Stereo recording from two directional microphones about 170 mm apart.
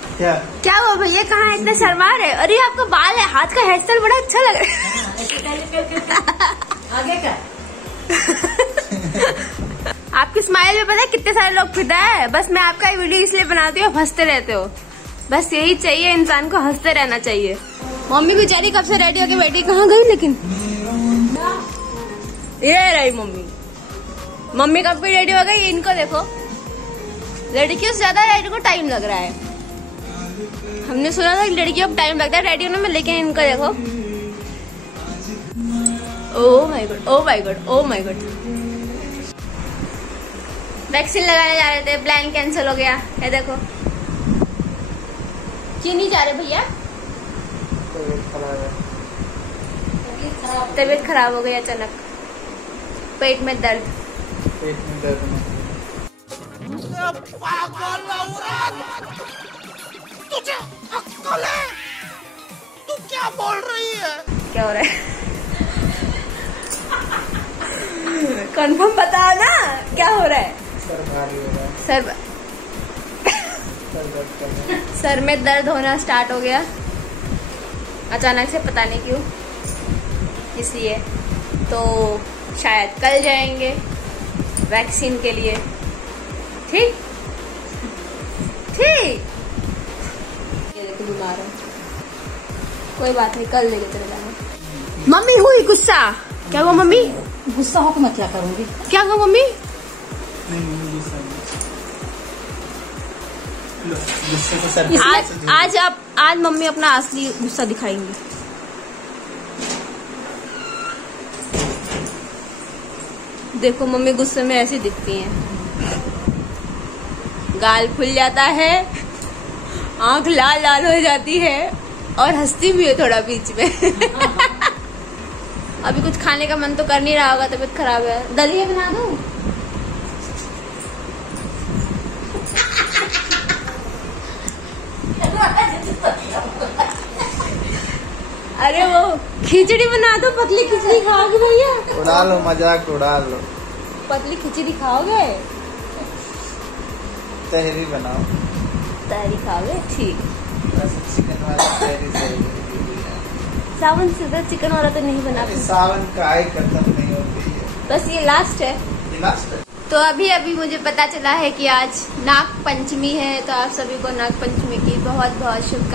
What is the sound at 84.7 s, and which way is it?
A woman's voice, 10° right (ahead or behind).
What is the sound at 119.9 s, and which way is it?
A woman's voice, centre (ahead or behind).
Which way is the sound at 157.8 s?
10° left (ahead or behind).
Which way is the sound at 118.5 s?
Centre (ahead or behind).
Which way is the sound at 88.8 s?
10° right (ahead or behind).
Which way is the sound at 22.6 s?
15° right (ahead or behind).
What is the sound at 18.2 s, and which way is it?
A woman's voice, 40° right (ahead or behind).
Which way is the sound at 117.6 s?
Centre (ahead or behind).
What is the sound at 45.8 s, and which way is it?
A woman's voice, 30° left (ahead or behind).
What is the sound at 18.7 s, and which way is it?
A woman's voice, 25° right (ahead or behind).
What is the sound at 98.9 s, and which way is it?
A woman's voice, 5° right (ahead or behind).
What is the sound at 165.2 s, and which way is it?
A man's voice, 10° right (ahead or behind).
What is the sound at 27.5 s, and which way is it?
A woman's voice, centre (ahead or behind).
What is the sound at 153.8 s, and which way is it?
A woman's voice, 10° left (ahead or behind).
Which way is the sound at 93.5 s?
25° left (ahead or behind).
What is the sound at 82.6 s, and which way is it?
A woman's voice, 5° right (ahead or behind).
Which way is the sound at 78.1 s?
10° right (ahead or behind).